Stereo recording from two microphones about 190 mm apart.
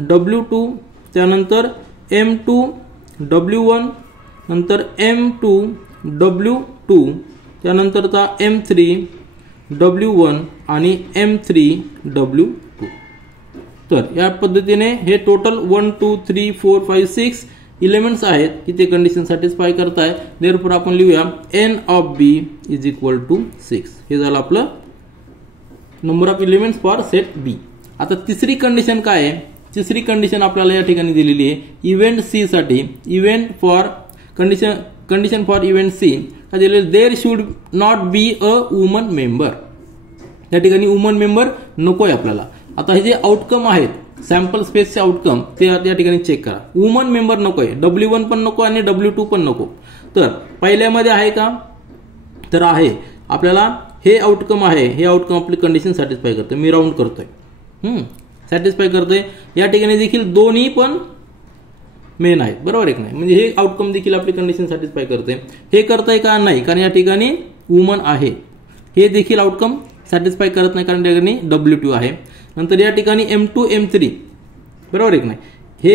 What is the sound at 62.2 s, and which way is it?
A man's voice, 50° right (ahead or behind).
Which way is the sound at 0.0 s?
55° right (ahead or behind).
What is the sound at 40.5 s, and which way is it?
Speech, 50° right (ahead or behind).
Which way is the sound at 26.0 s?
45° right (ahead or behind).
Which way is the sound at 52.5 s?
55° right (ahead or behind).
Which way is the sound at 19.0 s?
50° right (ahead or behind).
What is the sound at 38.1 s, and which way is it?
Speech, 50° right (ahead or behind).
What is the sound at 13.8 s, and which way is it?
Speech, 45° right (ahead or behind).